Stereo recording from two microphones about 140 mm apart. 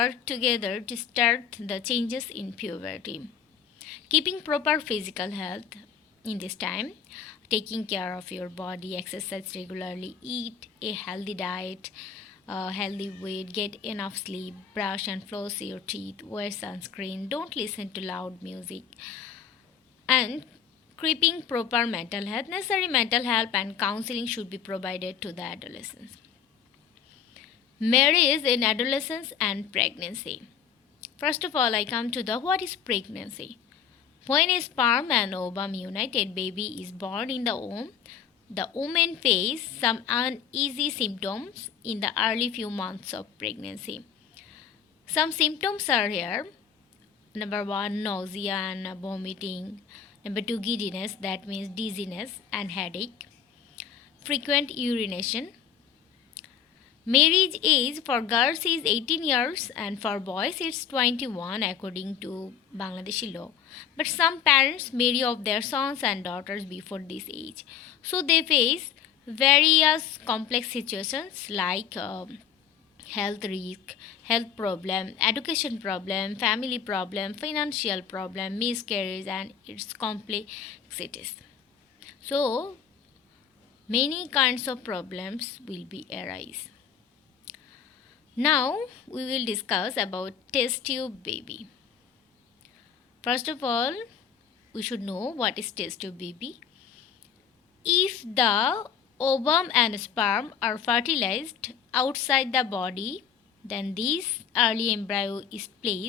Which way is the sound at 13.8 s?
Centre (ahead or behind).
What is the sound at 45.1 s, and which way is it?
A woman's voice, 5° left (ahead or behind).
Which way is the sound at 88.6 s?
15° left (ahead or behind).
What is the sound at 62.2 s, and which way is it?
A woman's voice, 15° left (ahead or behind).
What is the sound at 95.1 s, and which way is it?
Speech, 20° left (ahead or behind).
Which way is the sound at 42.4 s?
Centre (ahead or behind).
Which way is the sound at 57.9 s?
5° left (ahead or behind).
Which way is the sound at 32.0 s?
5° left (ahead or behind).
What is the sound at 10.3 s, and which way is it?
Speech, 50° right (ahead or behind).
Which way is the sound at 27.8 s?
5° left (ahead or behind).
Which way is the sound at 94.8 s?
5° left (ahead or behind).